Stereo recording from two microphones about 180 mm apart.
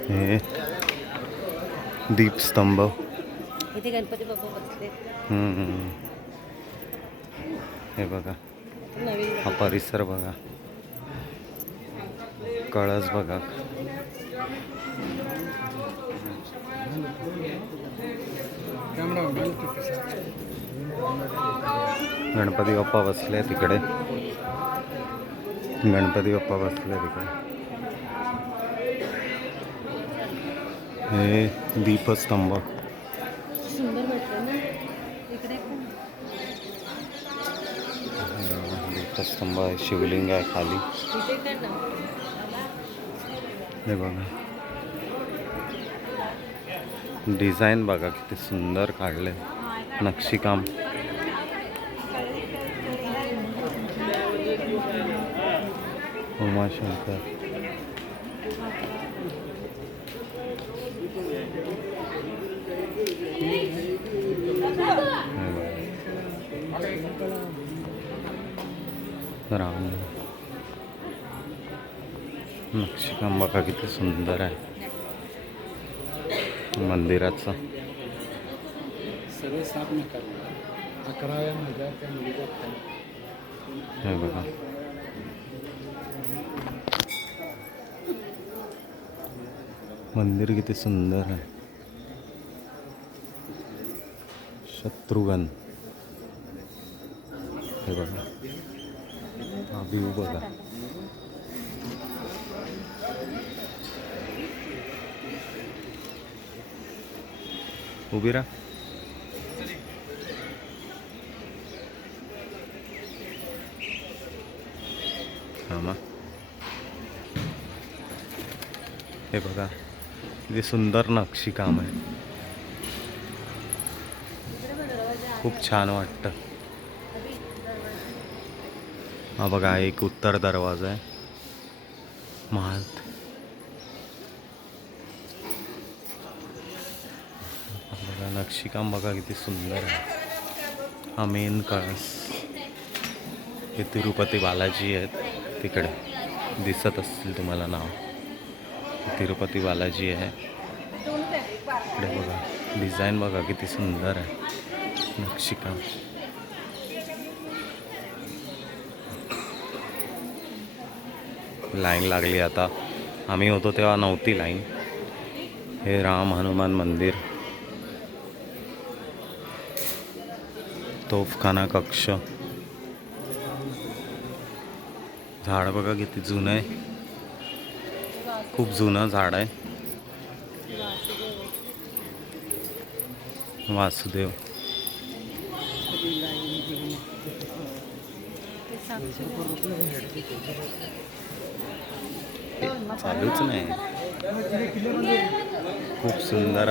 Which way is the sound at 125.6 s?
5° left (ahead or behind).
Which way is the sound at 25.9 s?
10° right (ahead or behind).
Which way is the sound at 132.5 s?
5° left (ahead or behind).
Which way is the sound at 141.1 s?
5° left (ahead or behind).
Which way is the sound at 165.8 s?
5° right (ahead or behind).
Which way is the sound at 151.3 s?
20° right (ahead or behind).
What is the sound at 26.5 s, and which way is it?
Speech, 5° left (ahead or behind).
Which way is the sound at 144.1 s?
Centre (ahead or behind).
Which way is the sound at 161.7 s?
Centre (ahead or behind).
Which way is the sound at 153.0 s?
5° left (ahead or behind).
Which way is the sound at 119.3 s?
5° left (ahead or behind).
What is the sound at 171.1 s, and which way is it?
Speech, 15° right (ahead or behind).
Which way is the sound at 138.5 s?
Centre (ahead or behind).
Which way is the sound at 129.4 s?
Centre (ahead or behind).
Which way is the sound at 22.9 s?
10° right (ahead or behind).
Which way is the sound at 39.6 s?
5° right (ahead or behind).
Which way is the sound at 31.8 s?
5° right (ahead or behind).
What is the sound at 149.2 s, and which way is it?
Speech, centre (ahead or behind).